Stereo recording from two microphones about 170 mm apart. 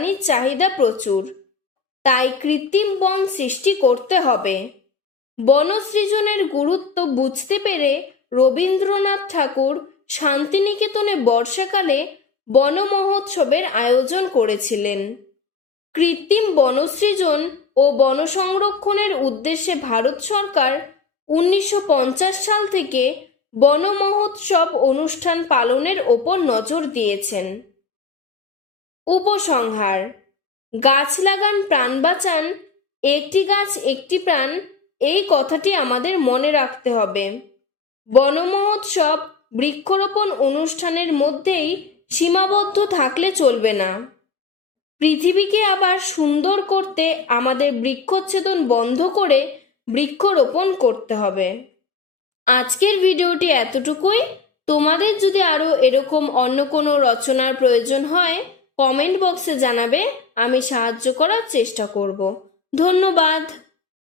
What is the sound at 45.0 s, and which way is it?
A woman's voice, 45° left (ahead or behind).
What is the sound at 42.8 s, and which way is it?
Speech, 45° left (ahead or behind).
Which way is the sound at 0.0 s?
45° left (ahead or behind).